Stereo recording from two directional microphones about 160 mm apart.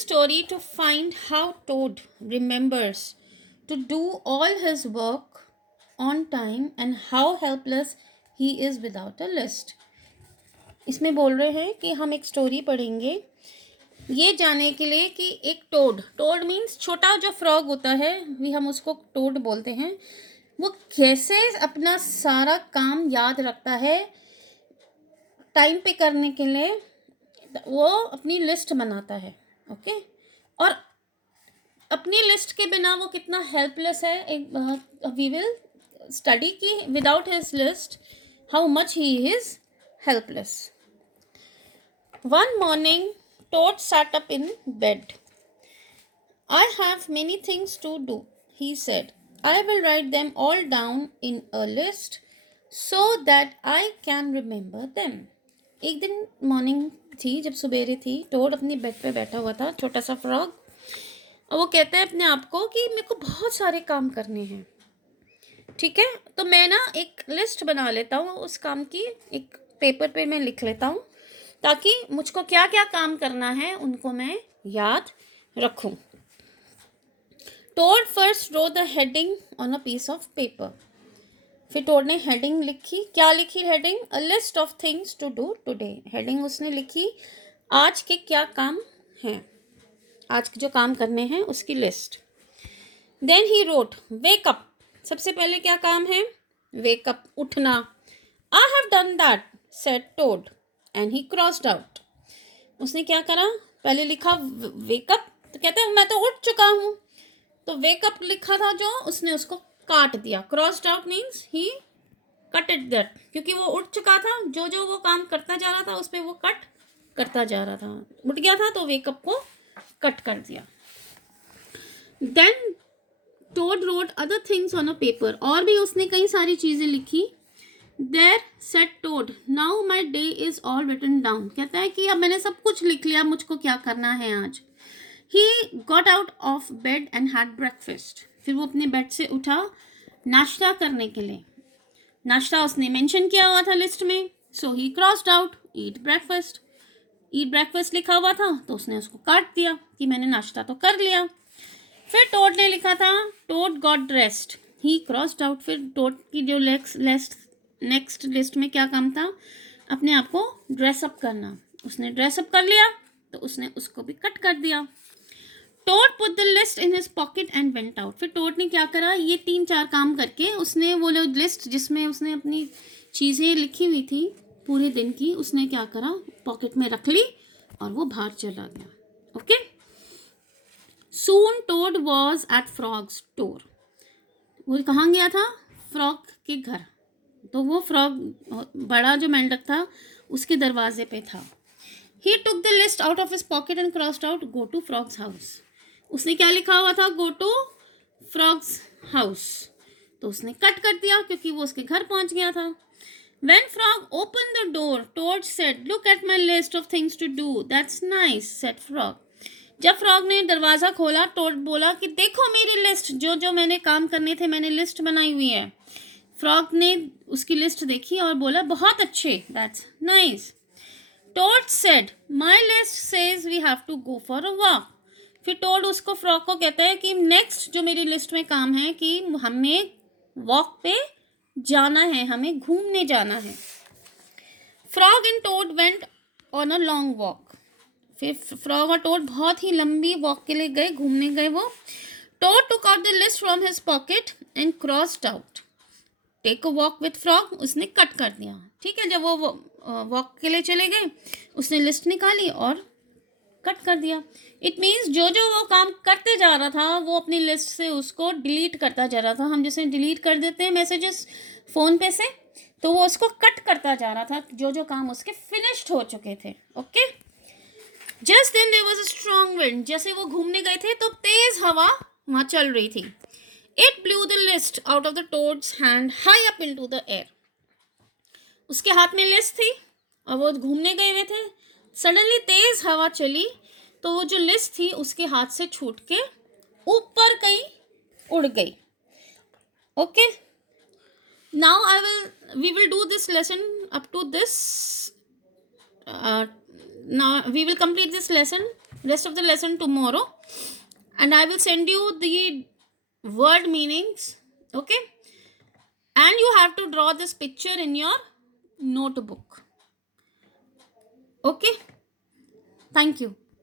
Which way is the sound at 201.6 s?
30° right (ahead or behind).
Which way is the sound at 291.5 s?
30° right (ahead or behind).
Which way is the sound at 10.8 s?
20° right (ahead or behind).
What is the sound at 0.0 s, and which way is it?
Speech, 45° right (ahead or behind).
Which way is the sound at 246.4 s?
55° right (ahead or behind).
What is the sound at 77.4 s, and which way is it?
A woman's voice, 30° right (ahead or behind).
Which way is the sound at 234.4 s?
55° right (ahead or behind).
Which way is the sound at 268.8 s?
55° right (ahead or behind).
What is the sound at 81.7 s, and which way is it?
A woman's voice, 25° right (ahead or behind).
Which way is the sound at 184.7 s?
30° right (ahead or behind).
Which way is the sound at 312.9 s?
25° right (ahead or behind).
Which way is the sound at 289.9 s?
35° right (ahead or behind).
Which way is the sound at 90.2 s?
30° right (ahead or behind).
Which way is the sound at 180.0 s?
35° right (ahead or behind).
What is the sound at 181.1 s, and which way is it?
A woman's voice, 35° right (ahead or behind).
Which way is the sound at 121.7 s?
35° right (ahead or behind).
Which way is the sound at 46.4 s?
35° right (ahead or behind).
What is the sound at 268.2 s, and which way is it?
A woman's voice, 50° right (ahead or behind).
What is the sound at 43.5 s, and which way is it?
Speech, 40° right (ahead or behind).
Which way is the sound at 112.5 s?
40° right (ahead or behind).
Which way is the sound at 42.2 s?
25° right (ahead or behind).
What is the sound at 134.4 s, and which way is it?
A woman's voice, 30° right (ahead or behind).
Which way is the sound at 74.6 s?
30° right (ahead or behind).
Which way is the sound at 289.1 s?
35° right (ahead or behind).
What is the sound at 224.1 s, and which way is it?
A woman's voice, 45° right (ahead or behind).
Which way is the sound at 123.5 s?
30° right (ahead or behind).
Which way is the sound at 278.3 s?
35° right (ahead or behind).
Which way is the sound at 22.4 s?
25° right (ahead or behind).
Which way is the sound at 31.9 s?
30° right (ahead or behind).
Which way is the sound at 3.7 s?
20° right (ahead or behind).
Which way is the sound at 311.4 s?
40° right (ahead or behind).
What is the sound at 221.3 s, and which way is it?
A woman's voice, 45° right (ahead or behind).